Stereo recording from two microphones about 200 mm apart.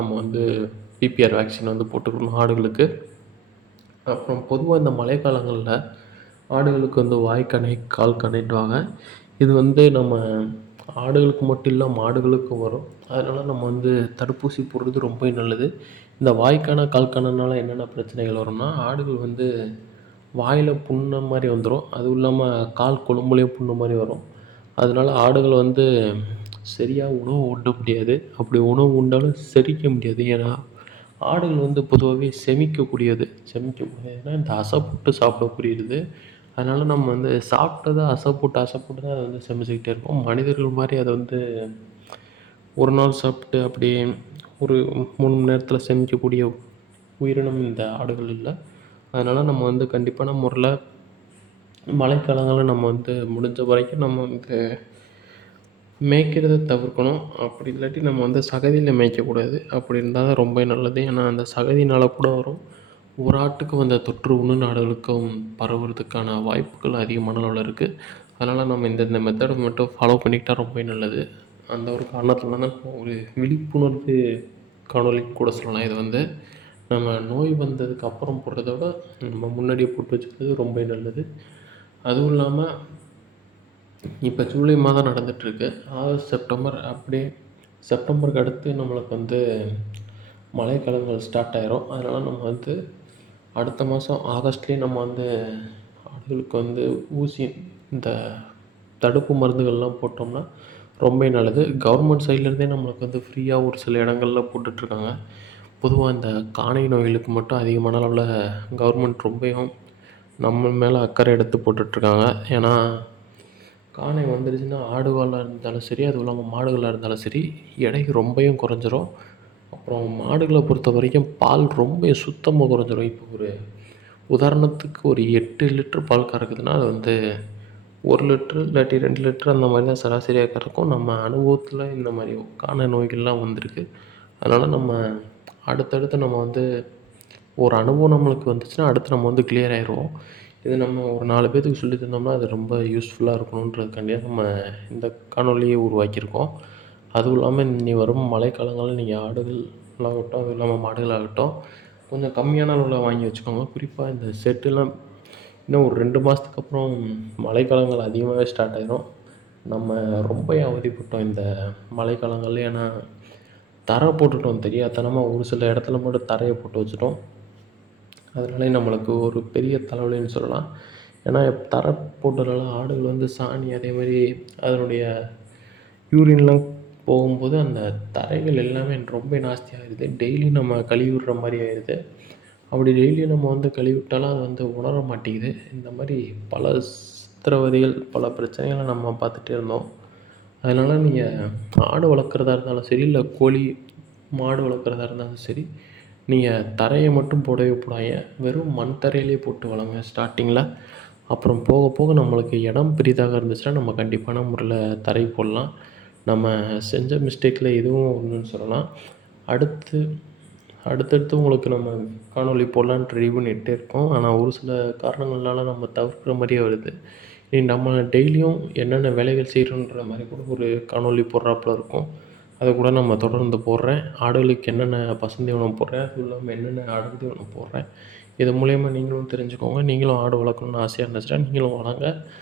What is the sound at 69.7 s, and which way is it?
A man's voice, 60° right (ahead or behind).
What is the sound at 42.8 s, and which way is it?
Speech, 60° right (ahead or behind).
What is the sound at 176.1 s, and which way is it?
Speech, 60° right (ahead or behind).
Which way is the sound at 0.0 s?
40° right (ahead or behind).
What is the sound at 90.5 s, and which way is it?
Speech, 40° right (ahead or behind).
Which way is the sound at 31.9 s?
60° right (ahead or behind).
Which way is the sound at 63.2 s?
60° right (ahead or behind).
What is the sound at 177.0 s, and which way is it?
A man's voice, 40° right (ahead or behind).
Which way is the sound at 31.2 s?
35° right (ahead or behind).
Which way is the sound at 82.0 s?
55° right (ahead or behind).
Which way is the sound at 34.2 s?
45° right (ahead or behind).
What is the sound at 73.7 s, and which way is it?
Speech, 40° right (ahead or behind).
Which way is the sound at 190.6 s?
55° right (ahead or behind).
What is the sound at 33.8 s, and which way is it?
Speech, 25° right (ahead or behind).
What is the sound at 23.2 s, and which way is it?
A man's voice, 50° right (ahead or behind).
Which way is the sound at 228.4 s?
40° right (ahead or behind).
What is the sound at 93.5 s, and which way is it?
Speech, 45° right (ahead or behind).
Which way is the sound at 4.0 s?
50° right (ahead or behind).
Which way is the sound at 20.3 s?
50° right (ahead or behind).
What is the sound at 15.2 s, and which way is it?
Speech, 40° right (ahead or behind).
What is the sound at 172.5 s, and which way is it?
A man's voice, 45° right (ahead or behind).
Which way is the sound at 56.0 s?
50° right (ahead or behind).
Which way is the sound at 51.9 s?
40° right (ahead or behind).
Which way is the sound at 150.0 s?
50° right (ahead or behind).